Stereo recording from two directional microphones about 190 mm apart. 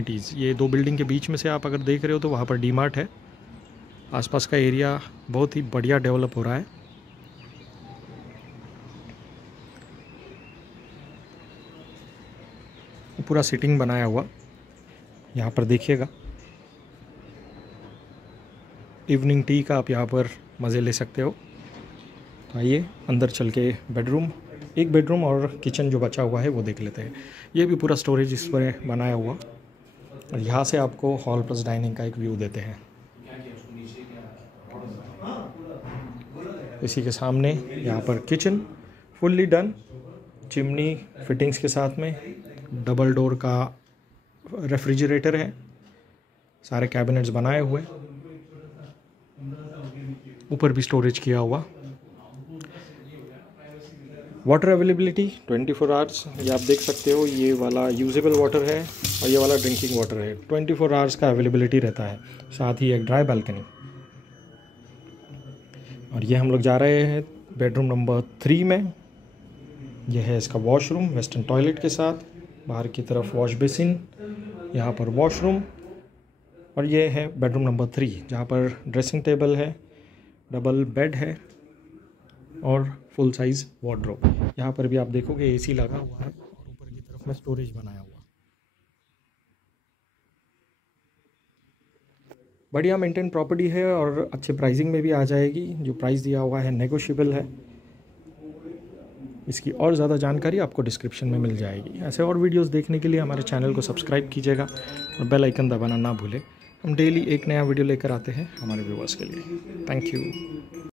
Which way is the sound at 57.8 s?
15° right (ahead or behind).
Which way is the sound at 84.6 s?
15° right (ahead or behind).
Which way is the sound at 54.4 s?
15° right (ahead or behind).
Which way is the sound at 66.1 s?
5° right (ahead or behind).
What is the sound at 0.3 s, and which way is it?
Speech, centre (ahead or behind).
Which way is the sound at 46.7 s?
Centre (ahead or behind).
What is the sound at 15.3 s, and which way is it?
Speech, 10° right (ahead or behind).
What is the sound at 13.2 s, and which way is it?
Speech, 15° right (ahead or behind).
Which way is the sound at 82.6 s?
10° right (ahead or behind).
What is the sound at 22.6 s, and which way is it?
Speech, 25° right (ahead or behind).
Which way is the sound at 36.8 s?
10° left (ahead or behind).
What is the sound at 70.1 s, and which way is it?
A man's voice, 5° right (ahead or behind).